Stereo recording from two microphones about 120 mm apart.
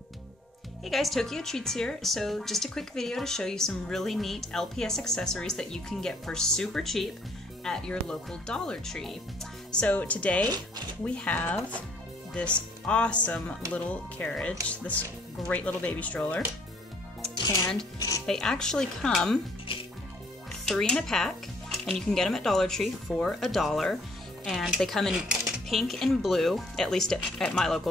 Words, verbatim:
Hey guys, Tokyo Treats here. So just a quick video to show you some really neat L P S accessories that you can get for super cheap at your local Dollar Tree. So today we have this awesome little carriage, this great little baby stroller, and they actually come three in a pack, and you can get them at Dollar Tree for a dollar, and they come in pink and blue, at least at, at my local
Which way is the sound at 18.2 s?
5° left (ahead or behind).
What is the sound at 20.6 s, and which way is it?
Speech, 5° left (ahead or behind).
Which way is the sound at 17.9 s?
30° left (ahead or behind).